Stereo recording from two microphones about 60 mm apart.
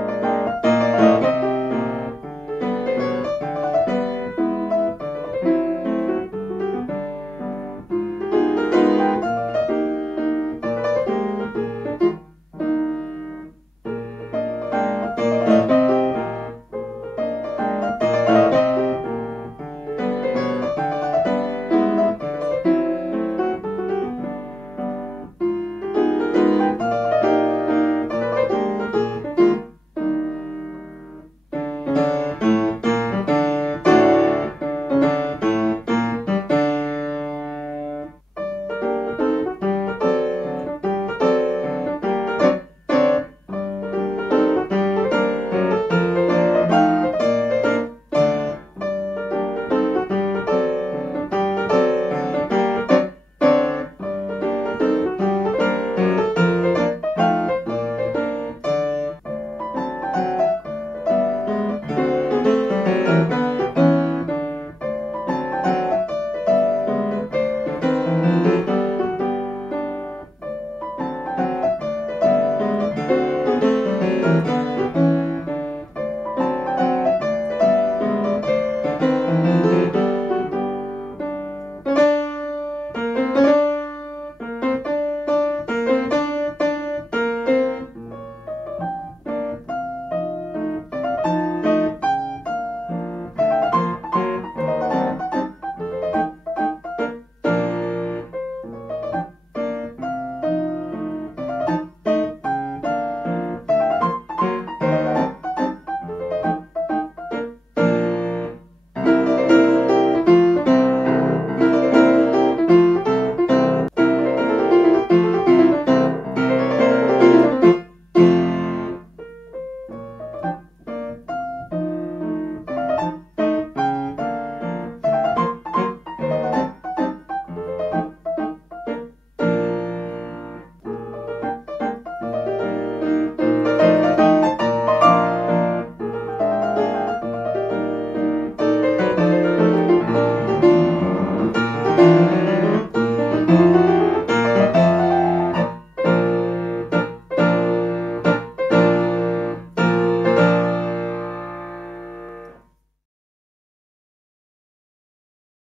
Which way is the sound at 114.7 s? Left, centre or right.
Centre.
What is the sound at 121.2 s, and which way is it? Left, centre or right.
Piano, centre.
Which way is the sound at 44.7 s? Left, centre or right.
Centre.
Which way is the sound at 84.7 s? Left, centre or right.
Left.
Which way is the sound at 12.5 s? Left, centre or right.
Left.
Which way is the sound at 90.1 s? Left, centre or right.
Left.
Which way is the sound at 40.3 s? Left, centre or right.
Centre.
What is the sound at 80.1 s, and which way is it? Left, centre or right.
Music, centre.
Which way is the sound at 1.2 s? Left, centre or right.
Centre.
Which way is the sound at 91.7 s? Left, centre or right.
Left.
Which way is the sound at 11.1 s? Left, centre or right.
Centre.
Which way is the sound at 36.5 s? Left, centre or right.
Centre.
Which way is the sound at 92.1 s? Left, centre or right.
Centre.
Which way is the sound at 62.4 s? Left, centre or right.
Centre.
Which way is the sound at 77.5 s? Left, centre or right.
Left.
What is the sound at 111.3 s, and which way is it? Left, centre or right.
Music, centre.